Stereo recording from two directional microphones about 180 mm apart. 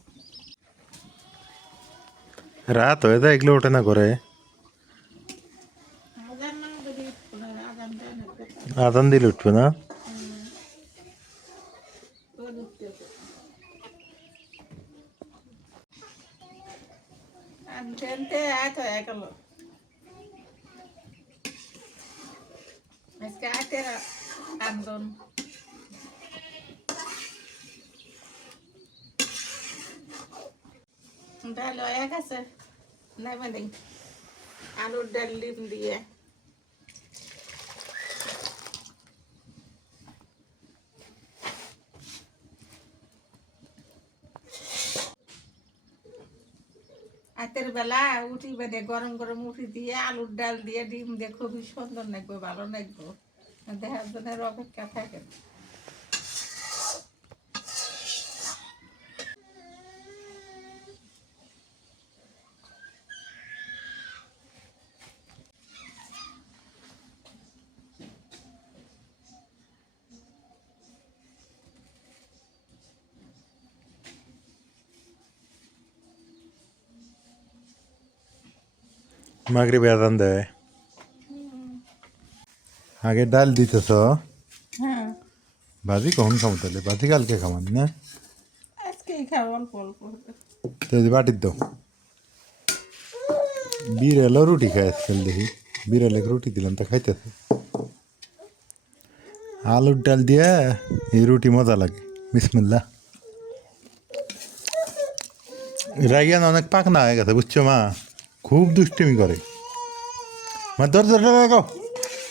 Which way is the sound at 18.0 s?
20° left (ahead or behind).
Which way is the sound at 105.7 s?
40° right (ahead or behind).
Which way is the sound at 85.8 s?
5° right (ahead or behind).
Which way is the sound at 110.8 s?
50° right (ahead or behind).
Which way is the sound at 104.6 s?
55° right (ahead or behind).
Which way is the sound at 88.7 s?
40° left (ahead or behind).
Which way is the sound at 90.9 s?
30° right (ahead or behind).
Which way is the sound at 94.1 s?
30° right (ahead or behind).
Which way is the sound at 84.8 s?
45° left (ahead or behind).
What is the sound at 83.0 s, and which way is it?
Speech, 10° right (ahead or behind).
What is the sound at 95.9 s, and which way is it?
Speech, 30° right (ahead or behind).